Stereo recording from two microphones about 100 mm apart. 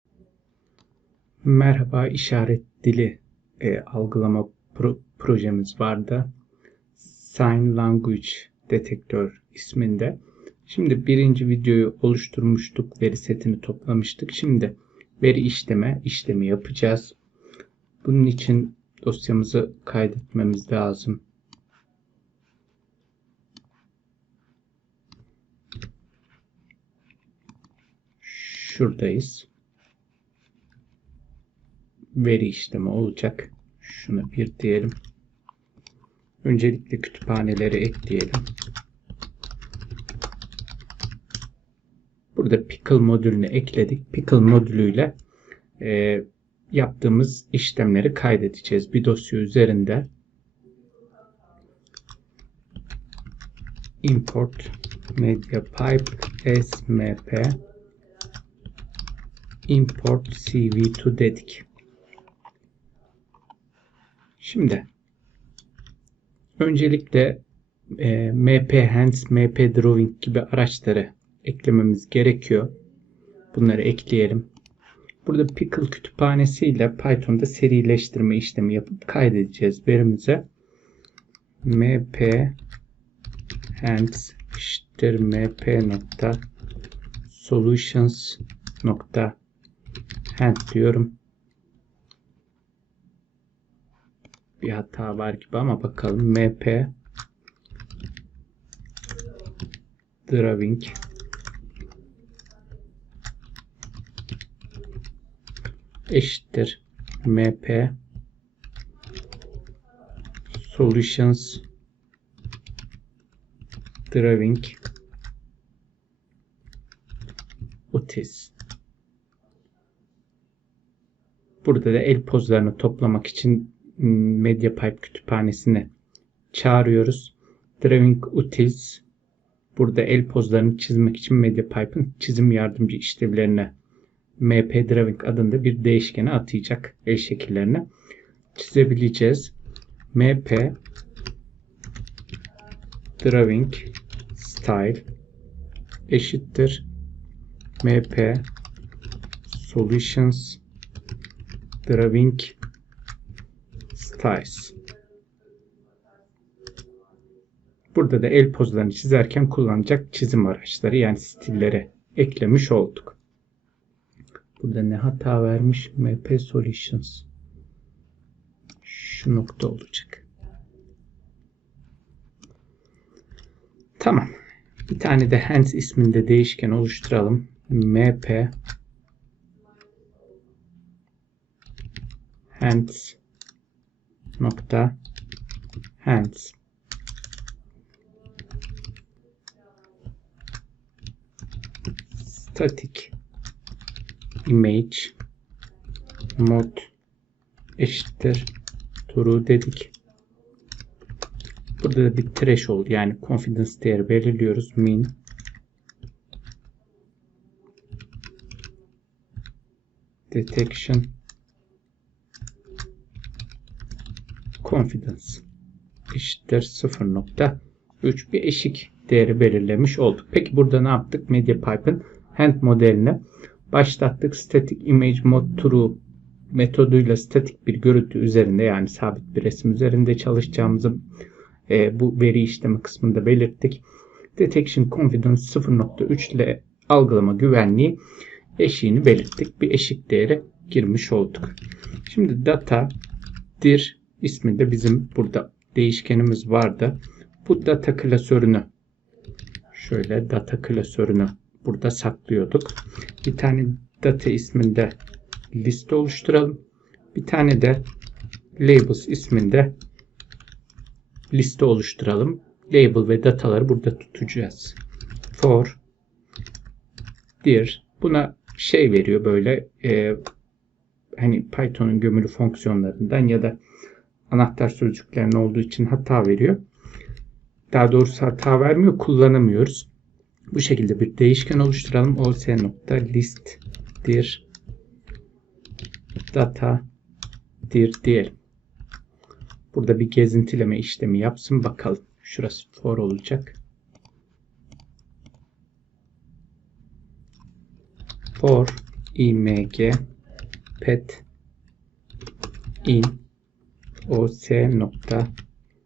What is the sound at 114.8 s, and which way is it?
Typing, 30° right (ahead or behind).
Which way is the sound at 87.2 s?
10° right (ahead or behind).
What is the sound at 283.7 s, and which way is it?
Typing, 25° right (ahead or behind).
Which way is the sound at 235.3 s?
15° right (ahead or behind).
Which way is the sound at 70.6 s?
10° right (ahead or behind).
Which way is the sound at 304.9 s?
25° right (ahead or behind).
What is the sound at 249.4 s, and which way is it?
Computer keyboard, 20° right (ahead or behind).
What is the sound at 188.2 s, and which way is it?
Typing, 20° right (ahead or behind).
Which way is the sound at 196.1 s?
25° right (ahead or behind).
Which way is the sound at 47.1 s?
15° right (ahead or behind).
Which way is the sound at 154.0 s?
10° right (ahead or behind).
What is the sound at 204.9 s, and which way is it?
Clicking, 30° right (ahead or behind).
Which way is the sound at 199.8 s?
5° right (ahead or behind).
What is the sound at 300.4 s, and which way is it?
Clicking, 20° right (ahead or behind).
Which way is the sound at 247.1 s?
10° right (ahead or behind).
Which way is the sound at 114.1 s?
5° right (ahead or behind).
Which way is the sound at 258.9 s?
10° right (ahead or behind).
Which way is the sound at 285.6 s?
20° right (ahead or behind).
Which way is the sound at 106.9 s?
25° right (ahead or behind).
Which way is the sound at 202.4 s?
5° right (ahead or behind).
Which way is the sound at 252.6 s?
30° right (ahead or behind).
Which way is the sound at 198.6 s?
30° right (ahead or behind).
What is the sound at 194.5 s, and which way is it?
Speech, 5° right (ahead or behind).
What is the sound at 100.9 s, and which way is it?
Typing, 30° right (ahead or behind).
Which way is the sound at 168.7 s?
20° right (ahead or behind).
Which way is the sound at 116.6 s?
25° right (ahead or behind).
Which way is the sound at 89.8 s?
25° right (ahead or behind).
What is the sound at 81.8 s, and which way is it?
Speech, 5° right (ahead or behind).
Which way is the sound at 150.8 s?
25° right (ahead or behind).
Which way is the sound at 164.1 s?
15° right (ahead or behind).